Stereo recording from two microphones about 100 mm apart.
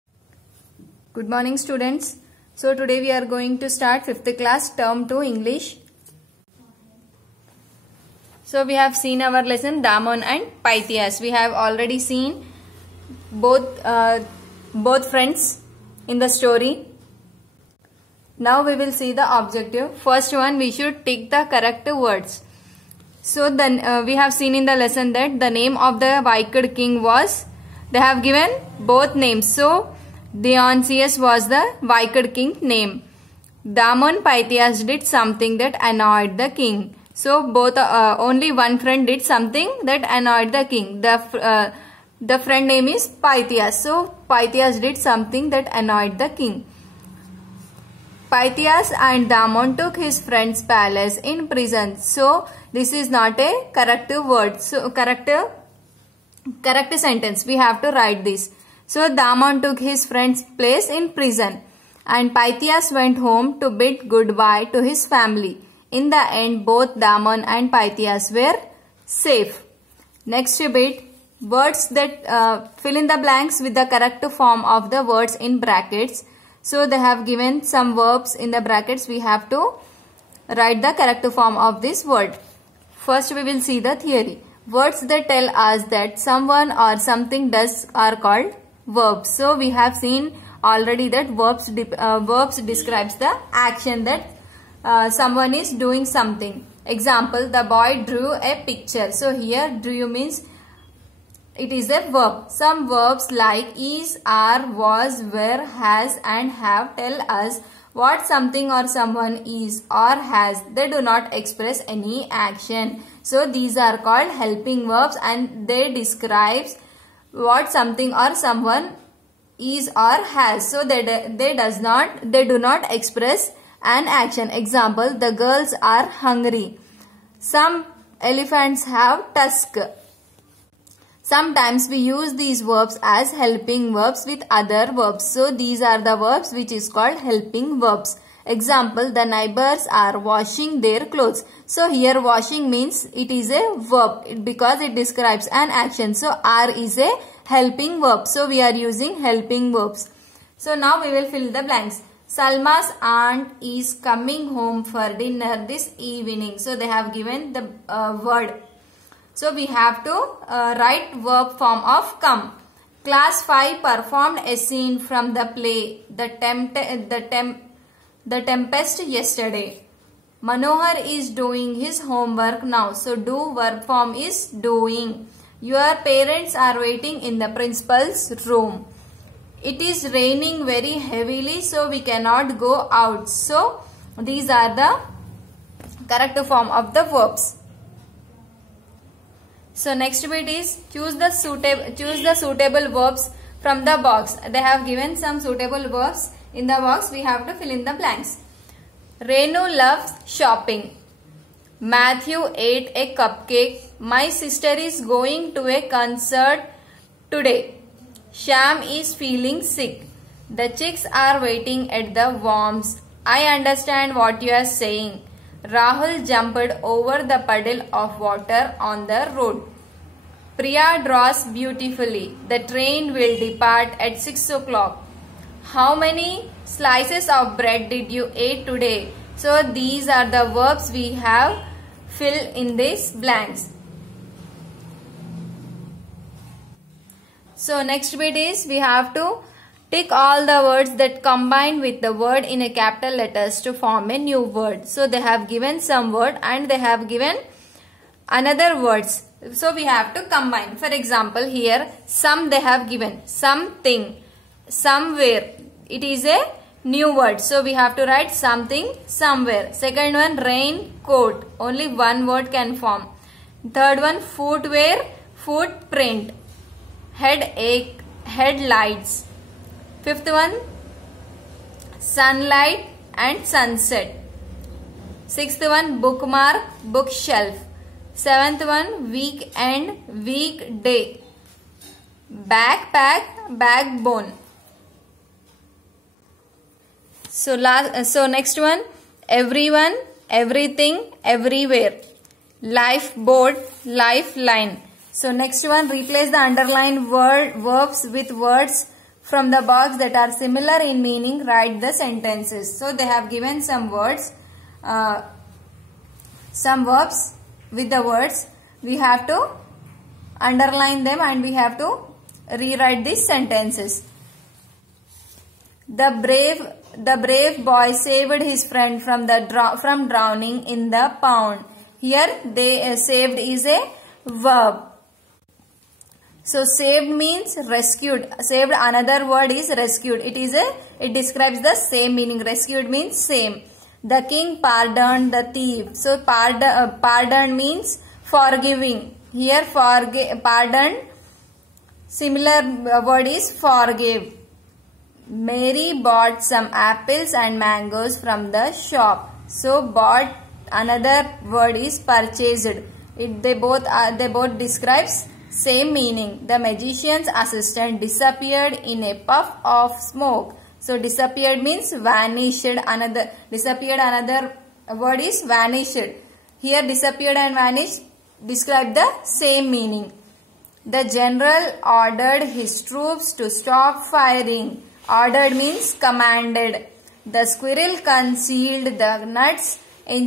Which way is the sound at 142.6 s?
30° left (ahead or behind).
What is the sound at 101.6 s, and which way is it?
A woman's voice, 30° left (ahead or behind).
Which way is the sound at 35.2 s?
5° left (ahead or behind).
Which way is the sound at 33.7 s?
10° left (ahead or behind).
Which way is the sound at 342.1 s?
30° left (ahead or behind).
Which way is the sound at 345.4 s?
30° left (ahead or behind).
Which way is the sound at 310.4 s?
25° left (ahead or behind).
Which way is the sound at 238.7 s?
25° right (ahead or behind).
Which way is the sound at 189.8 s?
5° left (ahead or behind).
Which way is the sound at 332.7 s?
30° left (ahead or behind).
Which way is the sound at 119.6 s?
35° left (ahead or behind).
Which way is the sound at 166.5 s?
30° left (ahead or behind).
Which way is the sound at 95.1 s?
30° left (ahead or behind).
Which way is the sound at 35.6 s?
15° left (ahead or behind).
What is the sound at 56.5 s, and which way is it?
A woman's voice, 20° left (ahead or behind).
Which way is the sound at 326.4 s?
25° left (ahead or behind).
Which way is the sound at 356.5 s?
30° left (ahead or behind).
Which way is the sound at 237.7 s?
5° left (ahead or behind).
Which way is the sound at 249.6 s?
5° left (ahead or behind).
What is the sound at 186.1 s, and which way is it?
A woman's voice, 25° left (ahead or behind).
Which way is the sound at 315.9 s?
30° left (ahead or behind).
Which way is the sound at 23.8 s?
15° left (ahead or behind).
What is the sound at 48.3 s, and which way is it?
A woman's voice, 25° left (ahead or behind).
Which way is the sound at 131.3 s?
30° left (ahead or behind).